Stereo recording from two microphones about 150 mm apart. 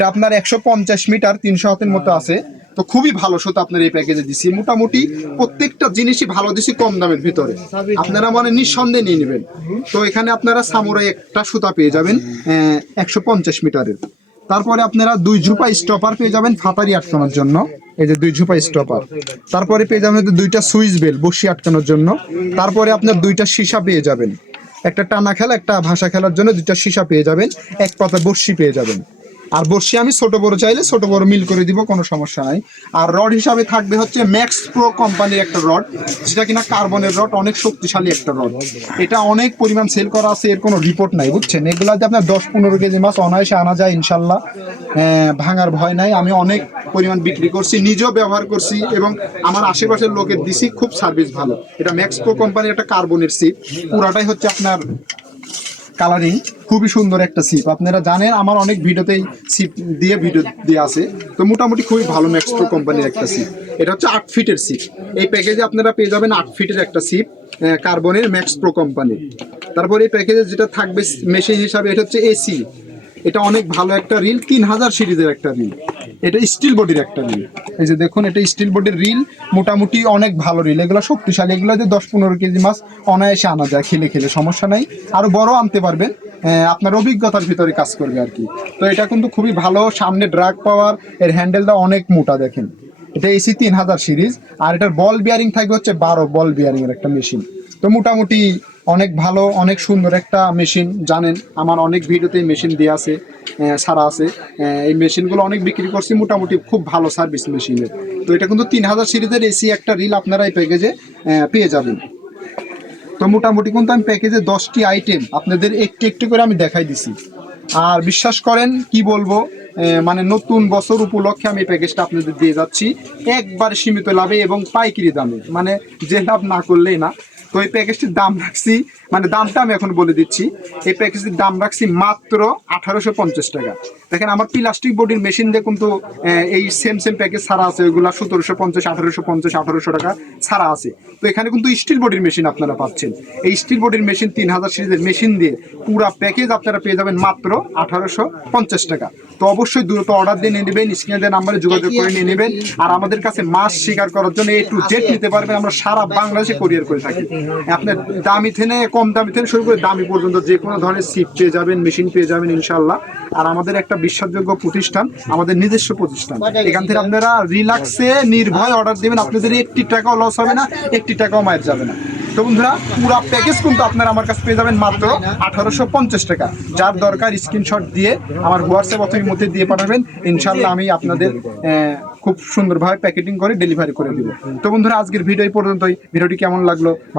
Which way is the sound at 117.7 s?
15° right (ahead or behind).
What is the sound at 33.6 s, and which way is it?
Speech, 35° right (ahead or behind).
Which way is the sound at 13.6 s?
20° right (ahead or behind).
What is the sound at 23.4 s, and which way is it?
Speech, 20° right (ahead or behind).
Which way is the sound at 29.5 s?
50° right (ahead or behind).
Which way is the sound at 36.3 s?
40° right (ahead or behind).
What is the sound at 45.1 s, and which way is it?
Speech, 45° right (ahead or behind).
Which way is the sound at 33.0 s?
20° right (ahead or behind).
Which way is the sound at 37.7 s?
Centre (ahead or behind).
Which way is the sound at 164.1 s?
20° right (ahead or behind).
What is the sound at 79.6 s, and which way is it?
Speech, 40° right (ahead or behind).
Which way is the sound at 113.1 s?
15° right (ahead or behind).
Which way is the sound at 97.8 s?
45° right (ahead or behind).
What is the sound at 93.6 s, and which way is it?
A man's voice, 20° right (ahead or behind).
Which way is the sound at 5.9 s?
35° right (ahead or behind).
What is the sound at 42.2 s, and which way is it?
Speech, 35° right (ahead or behind).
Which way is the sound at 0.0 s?
75° right (ahead or behind).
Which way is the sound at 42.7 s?
50° right (ahead or behind).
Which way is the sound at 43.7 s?
25° right (ahead or behind).